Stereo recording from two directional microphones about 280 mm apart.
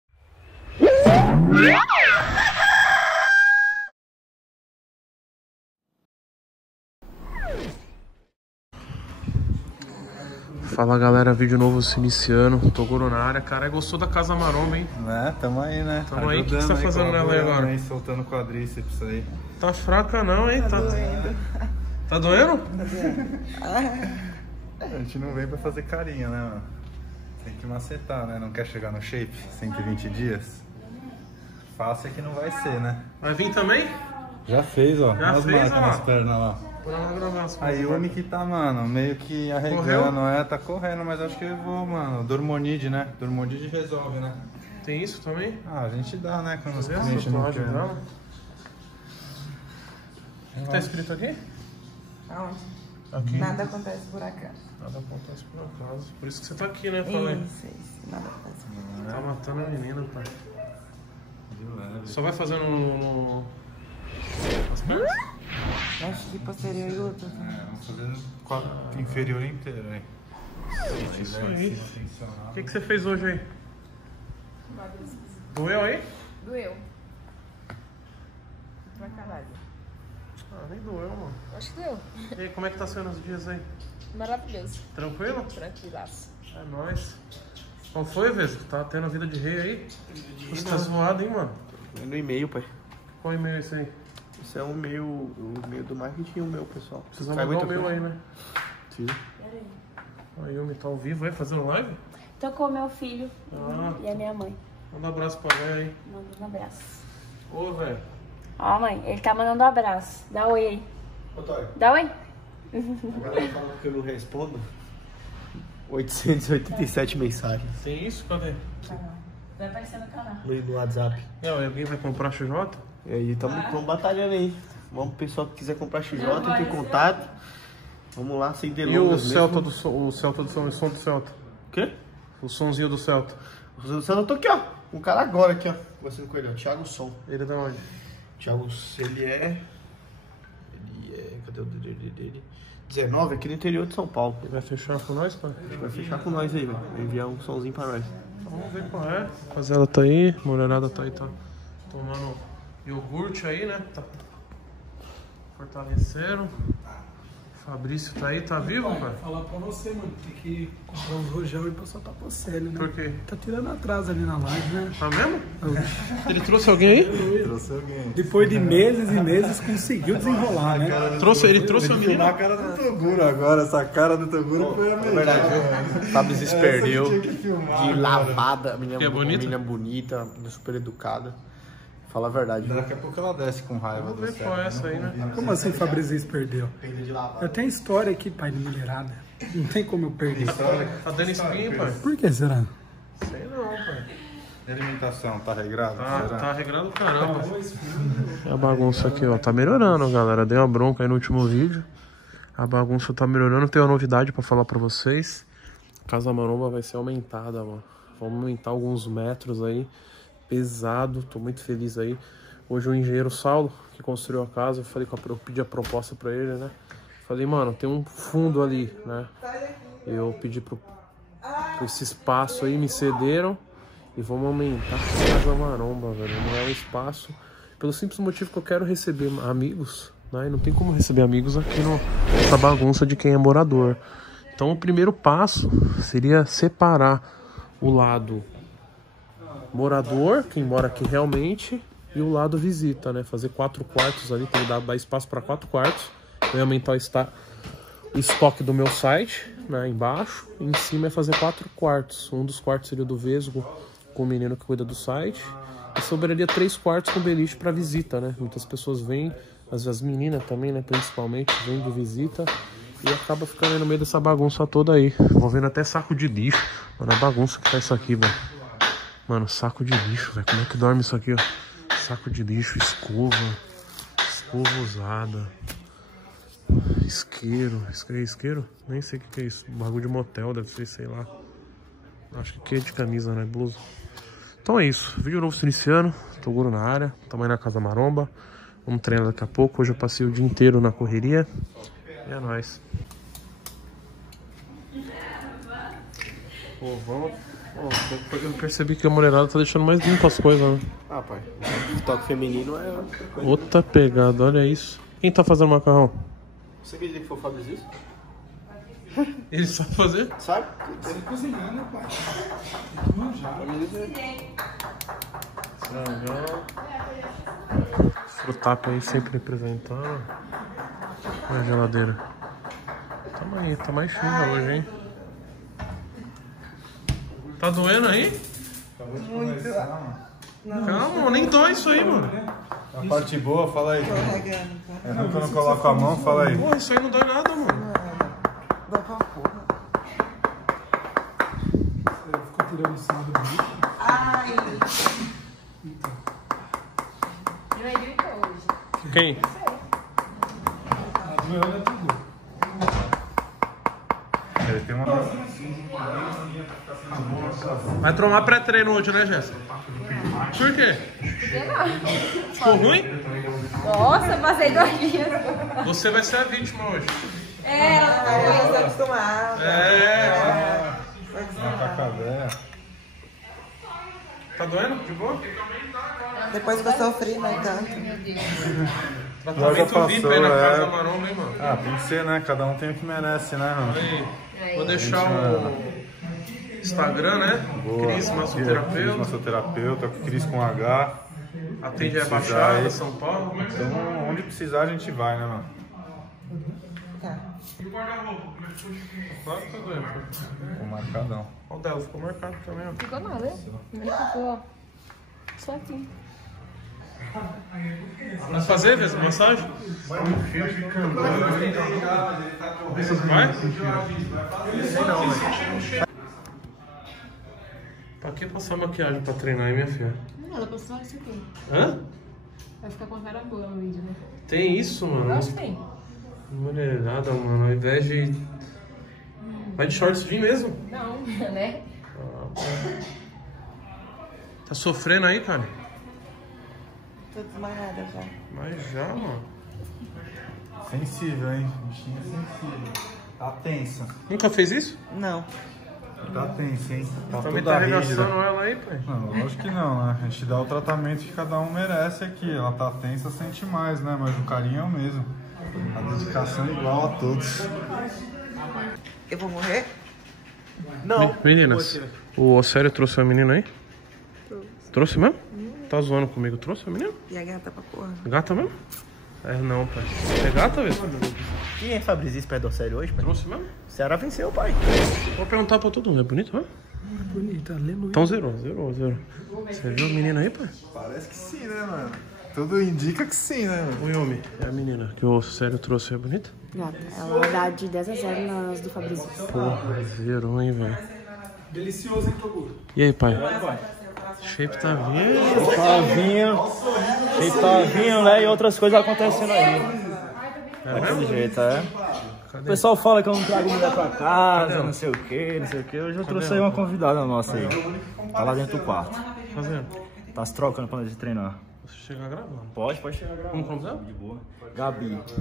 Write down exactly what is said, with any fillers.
Fala galera, vídeo novo se iniciando. Tô na área, cara. Gostou da casa maromba, hein? É, tamo aí, né? Tamo aí. O que você tá fazendo nela aí agora? Aí, soltando quadríceps aí. Tá fraca não, hein? Tá, tá doendo. Tá doendo? Tá doendo. A gente não vem pra fazer carinha, né, mano? Tem que macetar, né? Não quer chegar no shape? cento e vinte dias? Fácil é que não vai ser, né? Vai vir também? Já fez, ó. Já as fez, ó. Nas pernas lá. A Yumi que tá, mano, meio que arregando, é, tá correndo, mas acho que eu vou, mano, Dormonide, né? Dormonide resolve, né? Tem isso também? Ah, a gente dá, né? Quando a gente não quer. O que tá escrito aqui? Aonde? Aqui? Nada acontece por acaso. Nada acontece por acaso. Por isso que você tá aqui, né? Falei. Isso, isso. Nada acontece por acaso. Tá matando a menina, pai. Só vai fazendo no... as pernas? Acho que posterior e luta. É, vamos fazer quadro inferior inteiro, hein? Isso aí. O que, que você fez hoje aí? Doeu aí? Doeu. Pra caralho. Ah, nem doeu, mano. Acho que doeu. E aí, como é que tá sendo os dias aí? Maravilhoso. Tranquilo? Tranquilaço. É nóis. Como foi, Vesco? Tá tendo a vida de rei aí? Você tá zoado, hein, mano? No e-mail, pai. Qual e-mail é esse aí? Esse é o meu, o meu do marketing, o meu, pessoal. Precisa mandar o meu aí, né? Sim. A Yumi tá ao vivo aí, fazendo live? Tô com o meu filho ah, e a minha mãe. Manda um abraço pra mãe aí. Manda um abraço. Ô, velho. Ó, mãe, ele tá mandando um abraço. Dá oi aí. Ô, Tóio. Dá oi. Agora fala que eu não respondo. oitocentas e oitenta e sete mensagens. Tem isso? Cadê? Vai aparecer no canal. No, no WhatsApp. Não, alguém vai comprar X J? E aí, estamos batalhando aí. Vamos, pessoal que quiser comprar X J, tem contato. Vamos lá, sem delongas. E o Celta do, o Celta do o som do Celta? O quê? O somzinho do Celta. O som do Celta, eu tô aqui, ó. Um cara agora aqui, ó. Conversando com ele, ó. Thiago Som. Ele é da onde? Thiago, ele é... Ele é... Cadê o D D dele? dezenove, aqui no interior de São Paulo. Ele vai fechar com nós, pai? Ele vai fechar com nós aí, velho. Vai enviar um somzinho pra nós. Vamos ver qual é. A rapaziada tá aí, a mulherada tá aí, tá tomando iogurte aí, né? Tá fortaleceram. Fabrício tá aí, tá vivo, pai? Vou falar pra você, mano. Tem que comprar uns rojão e pra soltar pra você, né? Por quê? Tá tirando atraso ali na live, né? Tá mesmo? Ele trouxe alguém aí? Trouxe alguém. Depois de meses e meses conseguiu desenrolar, né? Trouxe, ele trouxe a menina. A cara do Toguro agora, essa cara do Toguro foi a melhor. Fabrício se perdeu de lavada. A menina é bonita? Menina bonita, super educada. Fala a verdade. Daqui a pouco ela desce com raiva. Vamos ver qual é essa aí, né? Como assim o Fabrício perdeu? Eu tenho história aqui, pai, de mulherada. Não tem como eu perder. Tá dando espinho, pai? Por que será? Sei não, pai. A alimentação tá regrado? Tá, tá regrado caramba. É a bagunça aqui, ó. Tá melhorando, galera. Dei uma bronca aí no último vídeo. A bagunça tá melhorando. Tenho uma novidade pra falar pra vocês. A casa maromba vai ser aumentada, mano. Vamos aumentar alguns metros aí. Pesado, tô muito feliz aí. Hoje o engenheiro Saulo, que construiu a casa, eu falei que eu pedi a proposta pra ele, né? Falei, mano, tem um fundo ali, né? Eu pedi pro, pro esse espaço aí, me cederam e vamos aumentar a casa maromba, velho. Não é um espaço, pelo simples motivo que eu quero receber amigos, né? E não tem como receber amigos aqui no, nessa bagunça de quem é morador. Então o primeiro passo seria separar o lado morador, quem mora aqui realmente, e o lado visita, né? Fazer quatro quartos ali, tem que dar, dar espaço para quatro quartos. Eu ia aumentar o, esta, o estoque do meu site, né? Embaixo. E em cima é fazer quatro quartos. Um dos quartos seria do Vesgo, com o menino que cuida do site. E sobraria três quartos com beliche para visita, né? Muitas pessoas vêm, as, as meninas também, né? Principalmente, vêm de visita. E acaba ficando aí no meio dessa bagunça toda aí. Vou vendo até saco de lixo. Mano, a bagunça que tá isso aqui, velho. Mano, saco de lixo, velho. Como é que dorme isso aqui, ó? Saco de lixo, escova, escova usada. Isqueiro. Isso é isqueiro? Nem sei o que, que é isso. Bagulho de motel, deve ser, sei lá. Acho que aqui é de camisa, né? Blusa. Então é isso. Vídeo novo se iniciando. Toguro na área. Tamo aí na Casa Maromba. Vamos treinar daqui a pouco. Hoje eu passei o dia inteiro na correria. E é nóis. Pô, vamos... Oh, eu percebi que a mulherada tá deixando mais limpo as coisas, né? Ah, pai. O toque feminino é outra coisa. Outra pegada, olha isso. Quem tá fazendo macarrão? Você quer dizer que foi o Fábio isso? Ele sabe fazer? Sabe? Você tá cozinhando, pai. Tem que manjar. Frutaco aí sempre representando. Olha a geladeira. Tamo aí, tá mais chuva hoje, hein? Tá doendo aí? Muito. Calma, nem dói isso aí, mano. A parte boa, fala aí. É ruim quando eu coloco a mão, fala aí. Porra, isso aí não dói nada, mano. Dá pra porra. Você ficou tirando o sangue do bicho? Ai. Eu é grita hoje. Quem? A do meu olho é tudo. Ele tem uma... Vai tomar pré-treino hoje, né, Jéssica? Por quê? Por que não? Ficou ruim? Nossa, passei dois dias. Você vai ser a vítima hoje. É, eu tô acostumada. É. é. Tá doendo? De boa? Depois que eu sofri, né, tanto. Tratamento V I P aí na Casa é... Maromba, hein, mano? Ah, tem que ser, né? Cada um tem o que merece, né, mano? Aí, vou deixar o Instagram, né? Boa. Cris Massoterapeuta. Cris Massoterapeuta, Cris com H. Atende a Baixada, São Paulo. Então, onde precisar, a gente vai, né, mano? Tá. E o guarda-roupa? Como é que foi? Claro que tá doendo. Ficou marcadão. Olha o dela, ficou marcado também, ó. Ficou nada, né? Ficou, ó. Só aqui. Vai fazer, Vê, essa massagem? Vai? Não sei não, velho. Pra que passar maquiagem pra treinar, hein, minha filha? Não, ela passou isso aqui. Hã? Vai ficar com a cara boa no vídeo, né? Tem isso, mano? Não tem. Mulherada, mano, ao invés de... Hum. Vai de shorts jeans mesmo? Não, né? Ah, tá sofrendo aí, cara? Tô desmaiada já. Mas já, mano. Sensível, hein? Bichinha sensível. Tá tensa. Nunca fez isso? Não. Tá tensa, hein? Tá também toda tá arregaçando ela aí, pai? Não, lógico que não, né? A gente dá o tratamento que cada um merece aqui. Ela tá tensa, sente mais, né? Mas o carinho é o mesmo. A dedicação é igual a todos. Eu vou morrer? Não. Meninas, o Ossério trouxe a menina aí? Trouxe. Trouxe mesmo? Hum. Tá zoando comigo? Trouxe a menina? E a gata pra porra. Gata mesmo? É, não, pai. É gata mesmo? Quem é Fabrizio perto do Ossério hoje, pai? Trouxe mesmo? Ceará venceu, pai. Vou perguntar pra todo mundo. É bonito, né? É bonito, aleluia. Então zerou, zerou, zerou. Você viu a menina aí, pai? Parece que sim, né, mano? Tudo indica que sim, né, mano? O Yomi, é a menina que o Ossério trouxe, é bonita? Gata, ela dá de dez a zero nas do Fabrizio. Porra, zerou, hein, velho? Delicioso, hein, Toguro? E aí, pai? Vai, pai. Shape tá vindo. Tá vindo. Shape tá vindo, né? E outras coisas acontecendo aí. É desse jeito, é. Cadê? O pessoal fala que eu não trago mulher pra casa, Cadê? não sei o que, não sei o que. Hoje eu Cadê? trouxe aí uma convidada nossa aí. Tá lá dentro do quarto. Fazendo? Tá se trocando pra nós treinar. Você chegar gravando? Pode, pode chegar gravando. Como é? De boa. Gabi.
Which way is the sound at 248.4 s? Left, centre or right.
Centre.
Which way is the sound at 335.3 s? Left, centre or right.
Centre.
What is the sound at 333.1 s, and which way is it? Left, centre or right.
A man's voice, left.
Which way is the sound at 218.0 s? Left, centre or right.
Centre.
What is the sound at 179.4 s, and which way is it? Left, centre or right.
A man's voice, centre.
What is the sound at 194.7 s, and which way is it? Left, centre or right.
Speech, left.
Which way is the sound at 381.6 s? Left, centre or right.
Centre.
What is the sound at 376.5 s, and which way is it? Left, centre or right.
A man's voice, centre.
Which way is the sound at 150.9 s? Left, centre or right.
Centre.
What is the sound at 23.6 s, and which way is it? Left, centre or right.
Speech, left.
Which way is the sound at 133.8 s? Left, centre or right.
Centre.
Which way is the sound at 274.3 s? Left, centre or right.
Centre.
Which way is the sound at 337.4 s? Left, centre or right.
Centre.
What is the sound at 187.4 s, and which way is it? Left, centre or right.
Speech, centre.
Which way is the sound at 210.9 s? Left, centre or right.
Centre.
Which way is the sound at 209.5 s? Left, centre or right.
Centre.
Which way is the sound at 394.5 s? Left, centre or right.
Centre.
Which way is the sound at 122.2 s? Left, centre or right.
Centre.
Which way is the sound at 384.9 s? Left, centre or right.
Centre.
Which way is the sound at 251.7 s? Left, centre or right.
Centre.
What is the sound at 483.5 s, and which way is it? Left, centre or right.
Speech, left.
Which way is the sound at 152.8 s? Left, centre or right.
Centre.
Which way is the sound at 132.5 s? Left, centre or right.
Centre.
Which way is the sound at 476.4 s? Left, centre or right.
Centre.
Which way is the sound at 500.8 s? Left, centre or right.
Centre.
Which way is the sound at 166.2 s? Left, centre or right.
Left.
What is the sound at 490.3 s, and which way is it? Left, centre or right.
Speech, centre.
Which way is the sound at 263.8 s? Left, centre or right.
Left.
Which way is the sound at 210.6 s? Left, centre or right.
Centre.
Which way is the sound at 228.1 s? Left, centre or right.
Centre.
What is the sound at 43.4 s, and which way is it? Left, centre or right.
Speech, right.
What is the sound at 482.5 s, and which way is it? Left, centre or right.
Speech, centre.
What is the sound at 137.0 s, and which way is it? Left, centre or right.
Speech, right.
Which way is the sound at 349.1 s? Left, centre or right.
Centre.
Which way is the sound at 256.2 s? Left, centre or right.
Centre.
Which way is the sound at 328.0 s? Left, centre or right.
Centre.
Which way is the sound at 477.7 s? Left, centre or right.
Centre.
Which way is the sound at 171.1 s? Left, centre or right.
Left.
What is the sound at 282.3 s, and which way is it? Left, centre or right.
Speech, centre.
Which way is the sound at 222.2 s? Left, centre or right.
Centre.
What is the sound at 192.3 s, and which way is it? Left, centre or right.
Speech, centre.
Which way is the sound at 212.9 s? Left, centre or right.
Centre.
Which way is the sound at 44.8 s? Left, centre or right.
Centre.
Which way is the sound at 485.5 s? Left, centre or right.
Left.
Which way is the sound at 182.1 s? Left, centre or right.
Centre.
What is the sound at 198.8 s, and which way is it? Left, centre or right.
Speech, centre.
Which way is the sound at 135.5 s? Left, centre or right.
Centre.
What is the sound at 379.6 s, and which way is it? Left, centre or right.
A man's voice, centre.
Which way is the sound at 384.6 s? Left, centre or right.
Left.